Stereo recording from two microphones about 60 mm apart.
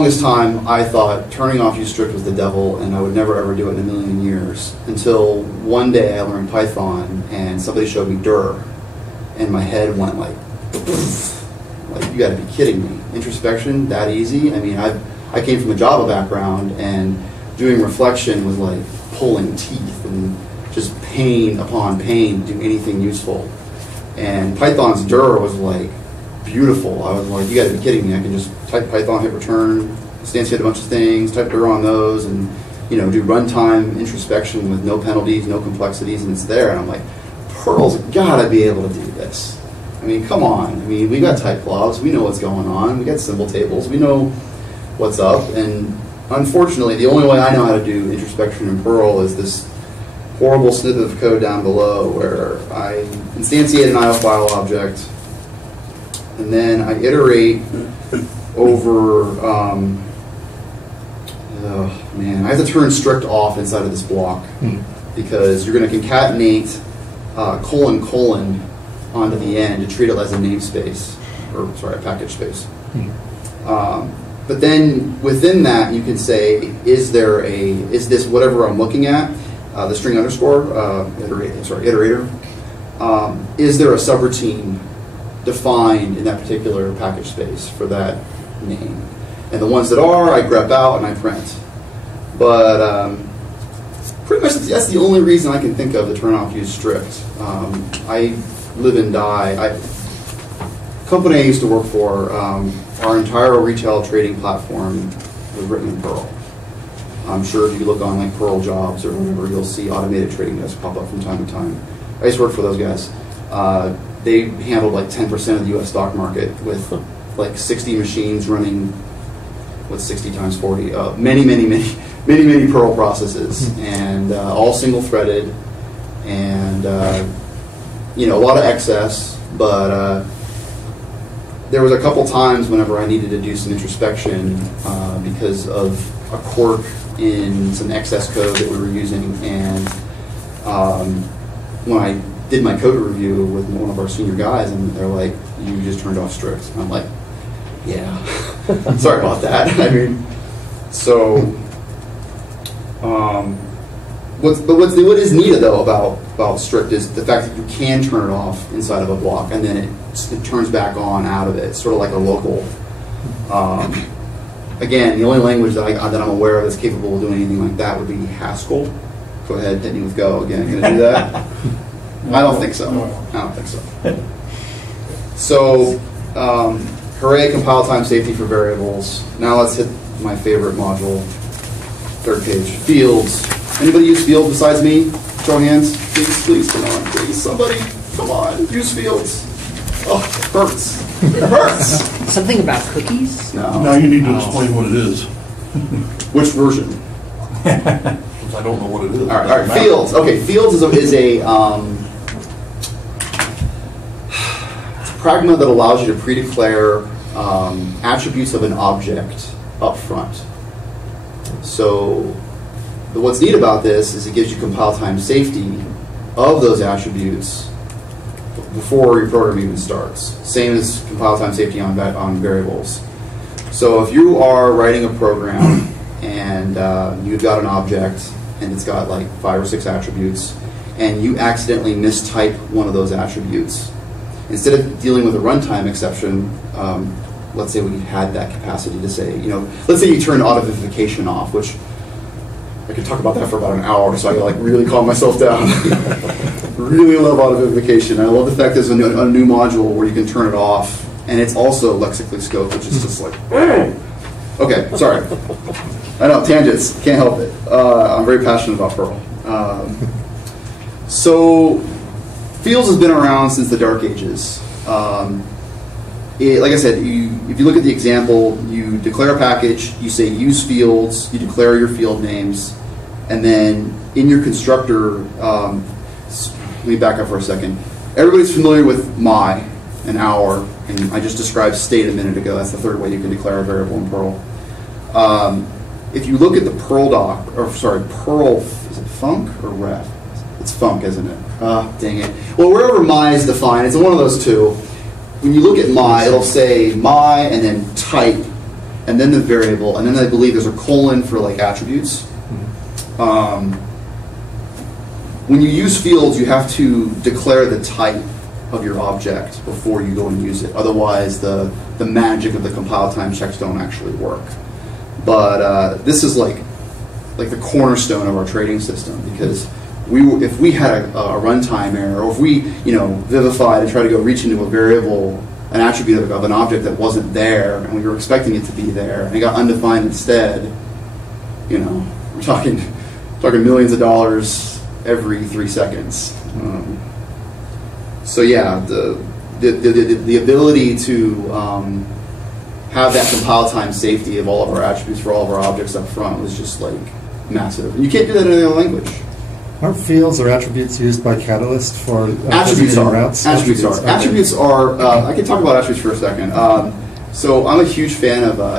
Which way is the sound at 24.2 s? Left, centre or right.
Centre.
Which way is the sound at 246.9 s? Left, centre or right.
Centre.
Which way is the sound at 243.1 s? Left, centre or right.
Centre.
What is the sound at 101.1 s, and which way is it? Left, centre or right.
A man's voice, centre.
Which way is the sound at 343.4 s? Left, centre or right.
Centre.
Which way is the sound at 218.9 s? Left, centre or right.
Centre.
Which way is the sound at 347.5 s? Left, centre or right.
Centre.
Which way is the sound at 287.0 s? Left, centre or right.
Centre.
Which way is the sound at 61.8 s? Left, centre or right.
Centre.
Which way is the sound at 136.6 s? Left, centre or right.
Centre.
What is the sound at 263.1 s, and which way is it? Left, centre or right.
Speech, centre.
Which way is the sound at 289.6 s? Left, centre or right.
Centre.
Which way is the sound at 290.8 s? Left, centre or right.
Centre.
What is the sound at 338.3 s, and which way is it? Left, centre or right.
Speech, centre.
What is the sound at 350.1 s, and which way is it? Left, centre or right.
Speech, right.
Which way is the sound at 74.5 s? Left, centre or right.
Centre.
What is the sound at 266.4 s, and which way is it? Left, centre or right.
Speech, centre.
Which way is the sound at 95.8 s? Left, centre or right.
Centre.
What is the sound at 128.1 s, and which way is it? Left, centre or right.
A man's voice, centre.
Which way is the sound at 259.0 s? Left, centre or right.
Centre.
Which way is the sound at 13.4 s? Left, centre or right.
Centre.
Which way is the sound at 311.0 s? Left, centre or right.
Centre.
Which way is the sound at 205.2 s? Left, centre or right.
Centre.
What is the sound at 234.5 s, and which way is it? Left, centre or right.
A man's voice, centre.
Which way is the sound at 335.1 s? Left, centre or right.
Centre.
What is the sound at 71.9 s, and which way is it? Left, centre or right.
Speech, centre.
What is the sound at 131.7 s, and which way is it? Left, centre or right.
A man's voice, centre.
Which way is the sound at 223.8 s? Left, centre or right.
Centre.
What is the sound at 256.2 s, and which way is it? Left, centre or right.
A man's voice, centre.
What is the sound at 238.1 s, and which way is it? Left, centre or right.
A man's voice, centre.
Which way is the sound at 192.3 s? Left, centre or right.
Centre.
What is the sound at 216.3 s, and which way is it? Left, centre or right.
A man's voice, centre.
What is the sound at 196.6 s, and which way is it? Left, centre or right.
A man's voice, centre.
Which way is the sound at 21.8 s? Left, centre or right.
Centre.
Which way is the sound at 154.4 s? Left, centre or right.
Centre.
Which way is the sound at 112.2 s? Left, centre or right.
Centre.